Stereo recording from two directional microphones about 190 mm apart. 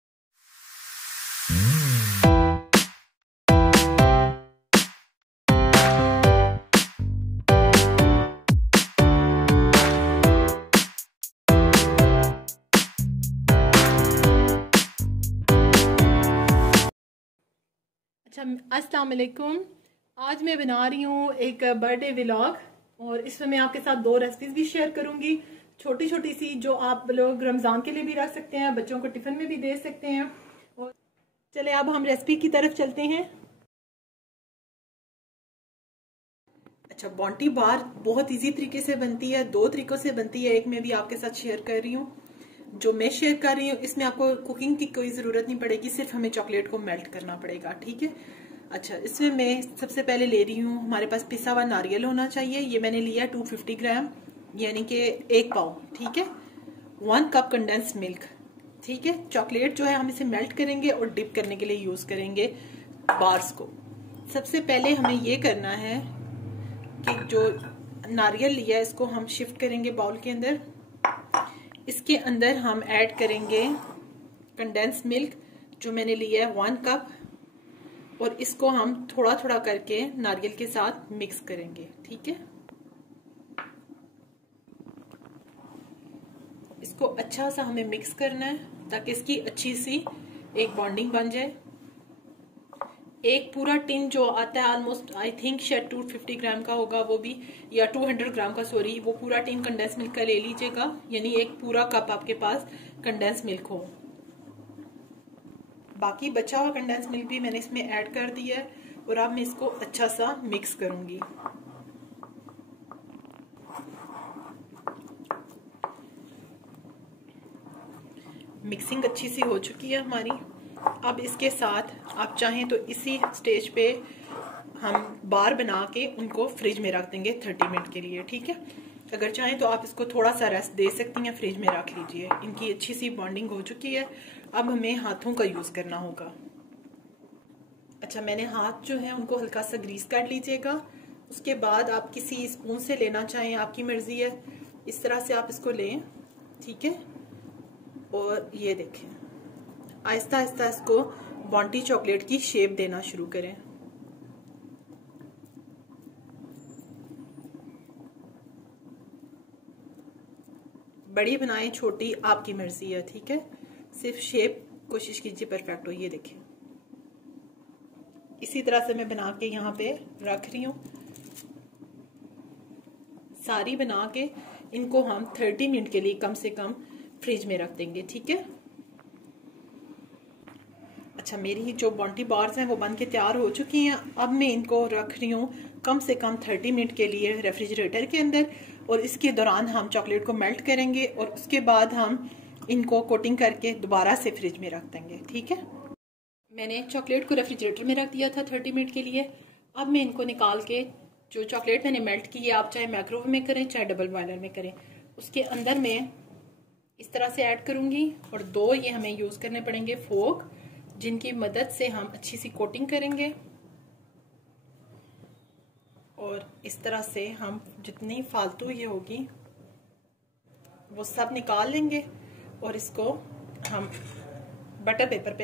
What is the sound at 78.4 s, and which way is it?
A woman's voice, 55° left (ahead or behind).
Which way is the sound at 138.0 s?
50° left (ahead or behind).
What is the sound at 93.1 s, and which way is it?
A woman's voice, 55° left (ahead or behind).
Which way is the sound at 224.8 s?
45° left (ahead or behind).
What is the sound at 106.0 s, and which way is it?
Speech, 50° left (ahead or behind).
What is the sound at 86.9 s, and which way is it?
A woman's voice, 55° left (ahead or behind).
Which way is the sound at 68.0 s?
55° left (ahead or behind).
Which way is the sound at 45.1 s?
60° left (ahead or behind).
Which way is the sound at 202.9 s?
40° left (ahead or behind).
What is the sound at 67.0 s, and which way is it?
A woman's voice, 55° left (ahead or behind).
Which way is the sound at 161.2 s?
55° left (ahead or behind).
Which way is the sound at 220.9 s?
50° left (ahead or behind).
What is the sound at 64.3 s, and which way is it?
A woman's voice, 55° left (ahead or behind).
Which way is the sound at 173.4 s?
45° left (ahead or behind).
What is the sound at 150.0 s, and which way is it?
A woman's voice, 55° left (ahead or behind).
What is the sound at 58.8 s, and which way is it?
A woman's voice, 60° left (ahead or behind).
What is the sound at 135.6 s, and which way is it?
A woman's voice, 50° left (ahead or behind).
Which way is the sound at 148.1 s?
55° left (ahead or behind).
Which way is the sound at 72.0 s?
50° left (ahead or behind).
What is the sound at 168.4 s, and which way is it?
A woman's voice, 40° left (ahead or behind).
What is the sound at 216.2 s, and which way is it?
A woman's voice, 40° left (ahead or behind).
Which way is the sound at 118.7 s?
50° left (ahead or behind).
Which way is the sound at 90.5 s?
55° left (ahead or behind).